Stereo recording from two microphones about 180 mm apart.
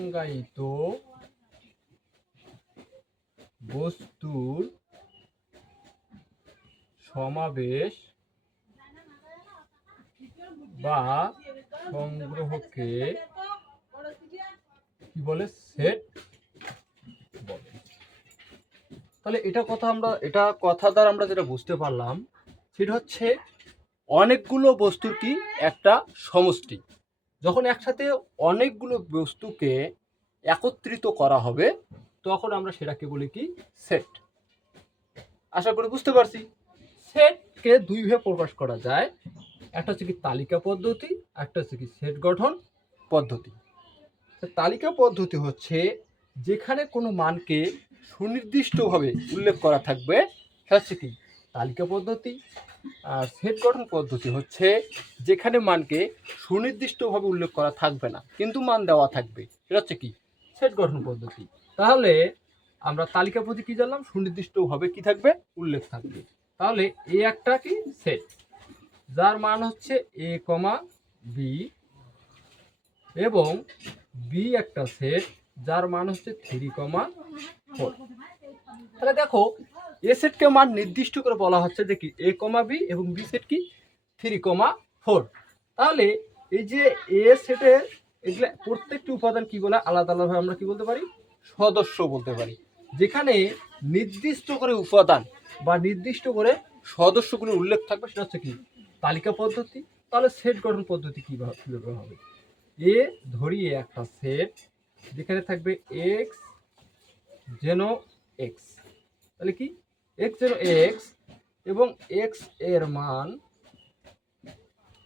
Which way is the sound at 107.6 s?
Centre (ahead or behind).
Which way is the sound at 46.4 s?
Centre (ahead or behind).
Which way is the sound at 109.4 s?
5° left (ahead or behind).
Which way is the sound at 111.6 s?
Centre (ahead or behind).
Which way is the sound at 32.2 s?
Centre (ahead or behind).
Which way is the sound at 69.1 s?
5° right (ahead or behind).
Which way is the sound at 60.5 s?
10° left (ahead or behind).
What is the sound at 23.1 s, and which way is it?
Speech, centre (ahead or behind).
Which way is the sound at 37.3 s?
5° right (ahead or behind).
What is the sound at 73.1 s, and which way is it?
Speech, 5° right (ahead or behind).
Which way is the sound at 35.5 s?
20° right (ahead or behind).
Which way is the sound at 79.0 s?
5° left (ahead or behind).